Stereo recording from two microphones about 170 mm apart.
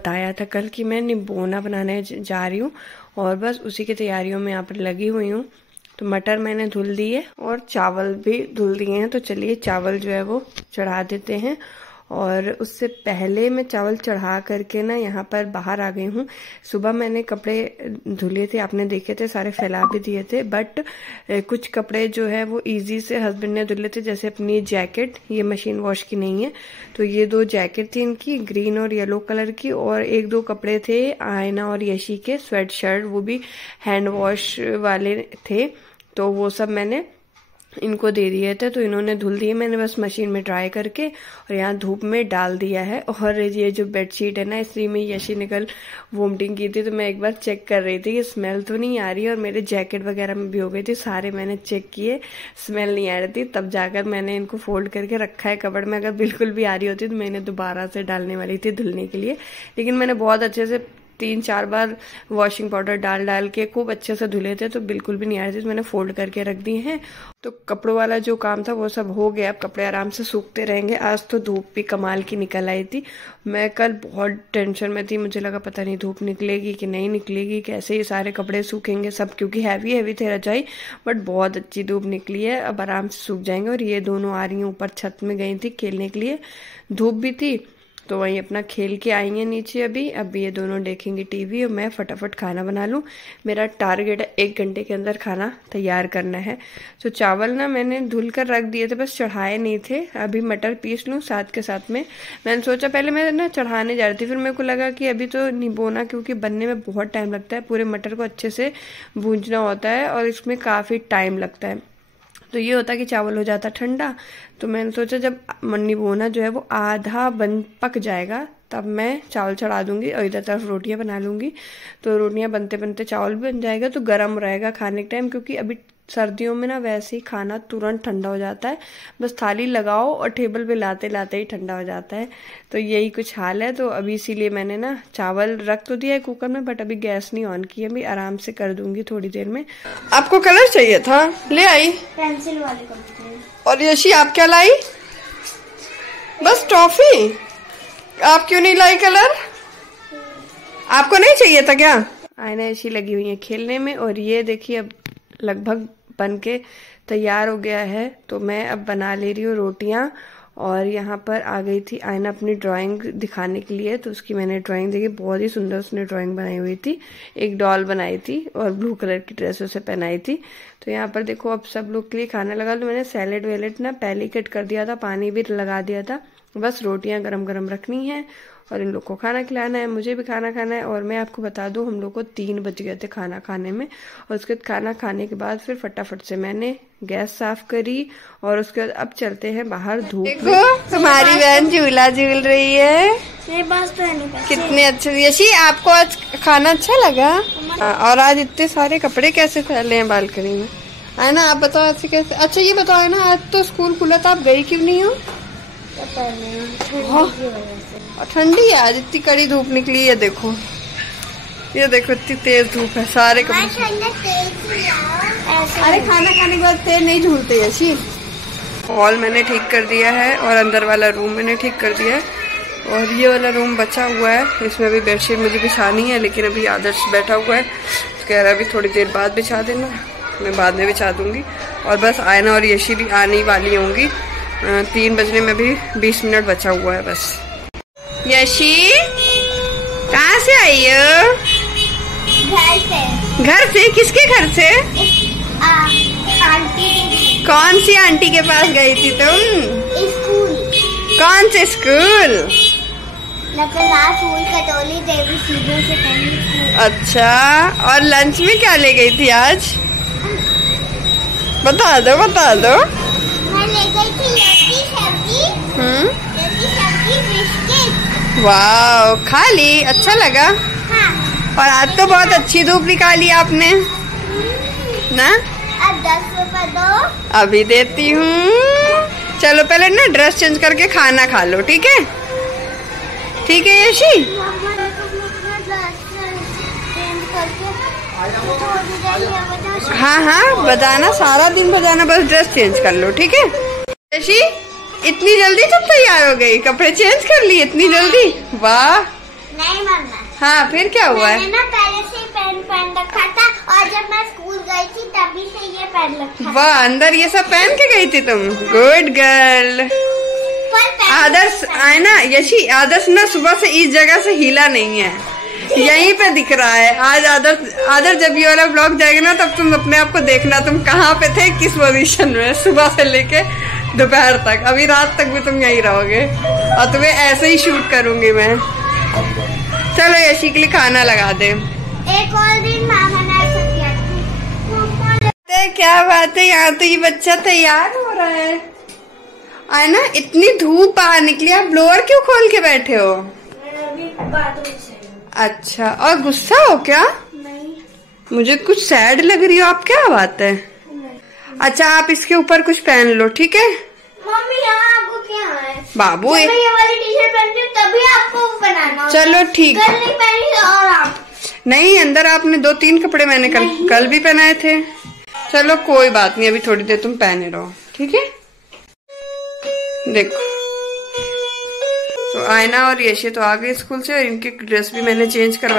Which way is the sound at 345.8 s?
Centre (ahead or behind).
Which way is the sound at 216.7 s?
20° left (ahead or behind).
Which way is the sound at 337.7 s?
20° left (ahead or behind).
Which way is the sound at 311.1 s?
Centre (ahead or behind).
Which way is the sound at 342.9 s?
20° left (ahead or behind).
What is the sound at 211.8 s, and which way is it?
A woman's voice, 20° left (ahead or behind).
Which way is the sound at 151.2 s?
15° right (ahead or behind).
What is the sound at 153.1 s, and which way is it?
Speech, centre (ahead or behind).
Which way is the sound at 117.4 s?
Centre (ahead or behind).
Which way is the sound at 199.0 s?
Centre (ahead or behind).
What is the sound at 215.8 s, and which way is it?
A woman's voice, 40° left (ahead or behind).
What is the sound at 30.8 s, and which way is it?
Speech, 5° left (ahead or behind).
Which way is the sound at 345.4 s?
20° left (ahead or behind).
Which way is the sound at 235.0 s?
Centre (ahead or behind).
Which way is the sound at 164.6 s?
15° left (ahead or behind).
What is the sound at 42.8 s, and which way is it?
Speech, 15° left (ahead or behind).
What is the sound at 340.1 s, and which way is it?
Speech, centre (ahead or behind).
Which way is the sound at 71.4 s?
Centre (ahead or behind).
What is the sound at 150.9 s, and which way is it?
Speech, 5° right (ahead or behind).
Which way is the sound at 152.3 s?
20° left (ahead or behind).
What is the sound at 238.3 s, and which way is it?
Speech, centre (ahead or behind).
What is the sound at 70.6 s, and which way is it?
Speech, 20° left (ahead or behind).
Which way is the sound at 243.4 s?
Centre (ahead or behind).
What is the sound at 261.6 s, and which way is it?
Speech, 10° right (ahead or behind).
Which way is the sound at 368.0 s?
Centre (ahead or behind).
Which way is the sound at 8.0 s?
5° left (ahead or behind).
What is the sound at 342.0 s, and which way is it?
Speech, centre (ahead or behind).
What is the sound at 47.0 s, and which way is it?
Speech, 10° left (ahead or behind).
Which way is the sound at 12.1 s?
20° left (ahead or behind).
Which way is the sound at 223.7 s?
Centre (ahead or behind).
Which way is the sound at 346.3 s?
15° right (ahead or behind).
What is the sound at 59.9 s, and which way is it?
A woman's voice, 5° left (ahead or behind).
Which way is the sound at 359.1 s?
30° right (ahead or behind).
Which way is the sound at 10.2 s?
15° left (ahead or behind).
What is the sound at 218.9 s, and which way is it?
Speech, centre (ahead or behind).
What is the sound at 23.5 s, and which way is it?
Speech, 10° left (ahead or behind).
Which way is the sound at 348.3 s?
30° right (ahead or behind).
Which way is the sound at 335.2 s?
Centre (ahead or behind).